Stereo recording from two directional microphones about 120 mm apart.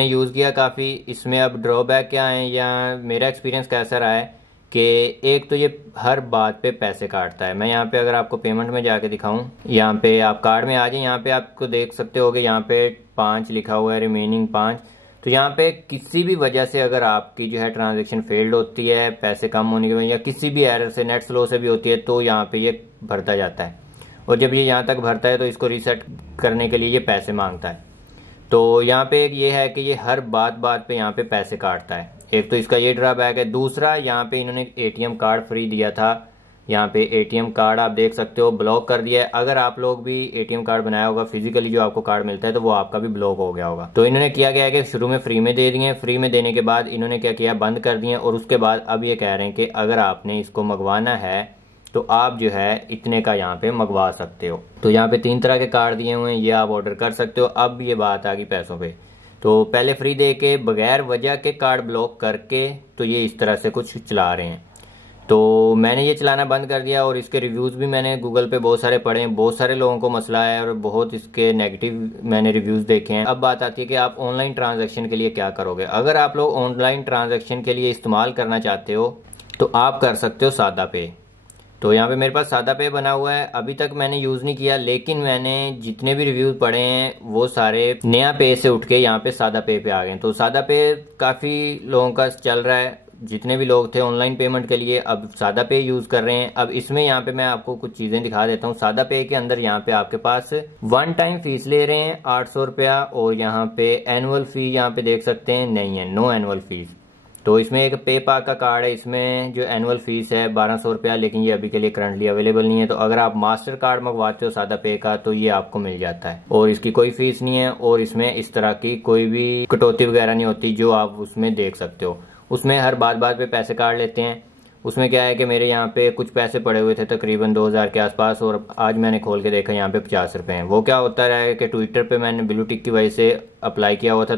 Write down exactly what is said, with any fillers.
Use किया काफ़ी। इसमें अब ड्रॉबैक क्या है या मेरा एक्सपीरियंस कैसा रहा है कि एक तो ये हर बात पे पैसे काटता है। मैं यहाँ पे अगर आपको पेमेंट में जाके दिखाऊं, यहाँ पे आप कार्ड में आ जाए, यहाँ पे आपको देख सकते हो कि यहाँ पे पाँच लिखा हुआ है, रिमेनिंग पाँच। तो यहाँ पे किसी भी वजह से अगर आपकी जो है ट्रांजैक्शन फेल्ड होती है, पैसे कम होने की वजह या किसी भी एरर से, नेट स्लो से भी होती है, तो यहाँ पे ये भरता जाता है। और जब ये यहाँ तक भरता है तो इसको रीसेट करने के लिए ये पैसे मांगता है। तो यहाँ पे एक ये है कि ये हर बात बात पे यहाँ पे पैसे काटता है। एक तो इसका ये ड्रॉबैक है। दूसरा, यहाँ पे इन्होंने एटीएम कार्ड फ्री दिया था। यहाँ पे एटीएम कार्ड आप देख सकते हो ब्लॉक कर दिया है। अगर आप लोग भी एटीएम कार्ड बनाया होगा फिजिकली, जो आपको कार्ड मिलता है, तो वो आपका भी ब्लॉक हो गया होगा। तो इन्होंने किया गया है कि शुरू में फ्री में दे दिए, फ्री में देने के बाद इन्होंने क्या किया, बंद कर दिए। और उसके बाद अब ये कह रहे हैं कि अगर आपने इसको मंगवाना है तो आप जो है इतने का यहाँ पे मंगवा सकते हो। तो यहाँ पे तीन तरह के कार्ड दिए हुए हैं, ये आप ऑर्डर कर सकते हो। अब ये बात आ गई पैसों पे। तो पहले फ्री दे के बगैर वजह के कार्ड ब्लॉक करके तो ये इस तरह से कुछ चला रहे हैं। तो मैंने ये चलाना बंद कर दिया और इसके रिव्यूज़ भी मैंने गूगल पे बहुत सारे पढ़े हैं। बहुत सारे लोगों को मसला है और बहुत इसके नेगेटिव मैंने रिव्यूज़ देखे हैं। अब बात आती है कि आप ऑनलाइन ट्रांजैक्शन के लिए क्या करोगे। अगर आप लोग ऑनलाइन ट्रांजैक्शन के लिए इस्तेमाल करना चाहते हो तो आप कर सकते हो सादा पे। तो यहाँ पे मेरे पास सादा पे बना हुआ है। अभी तक मैंने यूज़ नहीं किया, लेकिन मैंने जितने भी रिव्यूज पढ़े हैं वो सारे नया पे से उठ के यहाँ पे सादा पे पे आ गए। तो सादा पे काफ़ी लोगों का चल रहा है। जितने भी लोग थे ऑनलाइन पेमेंट के लिए अब सादा पे यूज़ कर रहे हैं। अब इसमें यहाँ पे मैं आपको कुछ चीज़ें दिखा देता हूँ। सादा पे के अंदर यहाँ पे आपके पास वन टाइम फीस ले रहे हैं आठ सौ रुपया, और यहाँ पे एनुअल फी यहाँ पे देख सकते हैं नहीं है, नो एनुअल फीस। तो इसमें एक पेपाल का कार्ड है, इसमें जो एनुअल फीस है बारह सौ रुपया, लेकिन ये अभी के लिए करंटली अवेलेबल नहीं है। तो अगर आप मास्टर कार्ड मंगवाते हो सादा पे का तो ये आपको मिल जाता है और इसकी कोई फीस नहीं है। और इसमें इस तरह की कोई भी कटौती वगैरह नहीं होती, जो आप उसमें देख सकते हो। उसमें हर बात बात पे पैसे काट लेते हैं। उसमें क्या है कि मेरे यहाँ पे कुछ पैसे पड़े हुए थे तकरीबन दो हज़ार के आसपास, और आज मैंने खोल के देखा यहाँ पे पचास रुपए हैं। वो क्या होता है कि ट्विटर पे मैंने ब्लू टिक की वजह से अप्लाई किया हुआ था,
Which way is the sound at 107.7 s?
25° left (ahead or behind).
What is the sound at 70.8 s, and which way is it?
Speech, 25° left (ahead or behind).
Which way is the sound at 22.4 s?
25° left (ahead or behind).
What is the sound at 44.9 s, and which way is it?
Speech, 25° left (ahead or behind).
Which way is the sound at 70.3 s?
35° left (ahead or behind).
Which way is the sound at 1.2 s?
25° left (ahead or behind).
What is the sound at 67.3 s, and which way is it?
Speech, 30° left (ahead or behind).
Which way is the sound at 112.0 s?
25° left (ahead or behind).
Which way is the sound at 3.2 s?
25° left (ahead or behind).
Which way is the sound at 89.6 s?
25° left (ahead or behind).